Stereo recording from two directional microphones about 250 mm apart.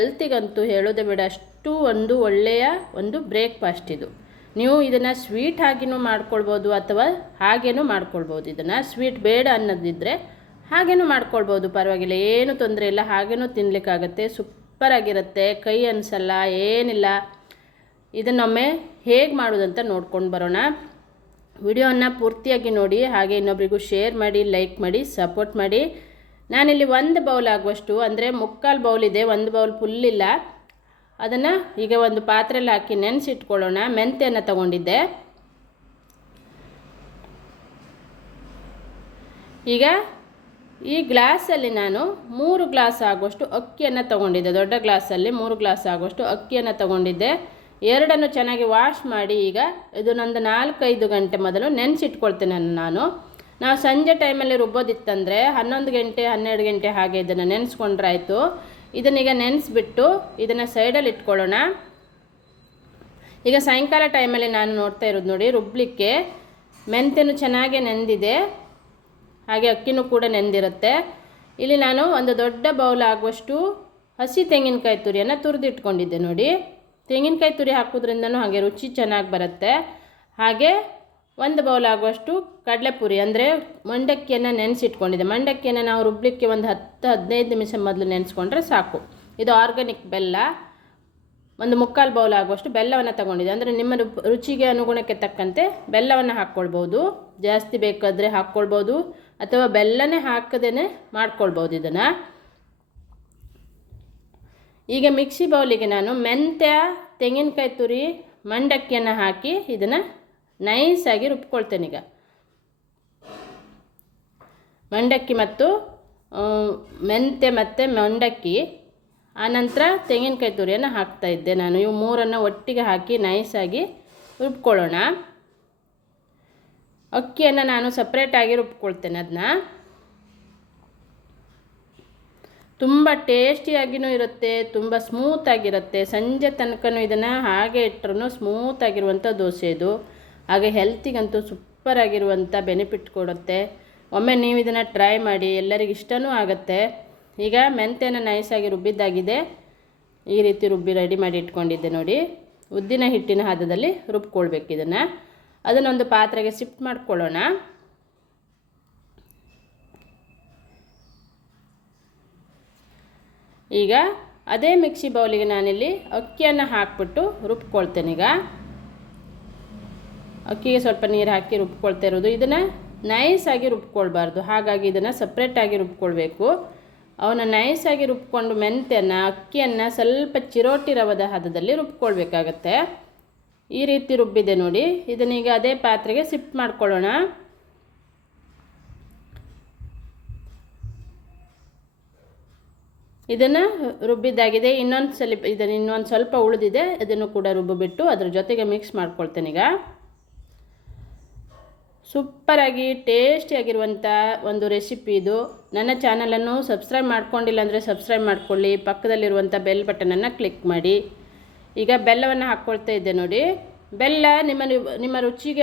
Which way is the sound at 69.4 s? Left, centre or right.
Centre.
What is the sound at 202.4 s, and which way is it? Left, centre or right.
A woman's voice, centre.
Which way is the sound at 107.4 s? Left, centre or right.
Centre.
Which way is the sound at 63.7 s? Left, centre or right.
Centre.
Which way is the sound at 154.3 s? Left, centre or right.
Centre.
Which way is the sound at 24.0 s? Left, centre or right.
Centre.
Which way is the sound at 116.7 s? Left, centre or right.
Centre.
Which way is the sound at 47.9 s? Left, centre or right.
Centre.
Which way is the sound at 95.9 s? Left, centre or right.
Centre.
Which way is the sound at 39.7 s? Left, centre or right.
Centre.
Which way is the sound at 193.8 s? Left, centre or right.
Centre.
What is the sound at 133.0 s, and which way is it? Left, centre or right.
A woman's voice, centre.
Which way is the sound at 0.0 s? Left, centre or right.
Centre.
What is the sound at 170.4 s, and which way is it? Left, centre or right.
A woman's voice, centre.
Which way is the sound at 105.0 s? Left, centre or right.
Centre.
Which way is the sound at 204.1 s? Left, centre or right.
Centre.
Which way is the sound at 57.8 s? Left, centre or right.
Centre.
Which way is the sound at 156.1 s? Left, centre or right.
Centre.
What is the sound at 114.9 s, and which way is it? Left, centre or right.
A woman's voice, left.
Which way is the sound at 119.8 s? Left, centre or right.
Centre.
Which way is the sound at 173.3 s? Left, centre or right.
Centre.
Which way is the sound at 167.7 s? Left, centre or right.
Centre.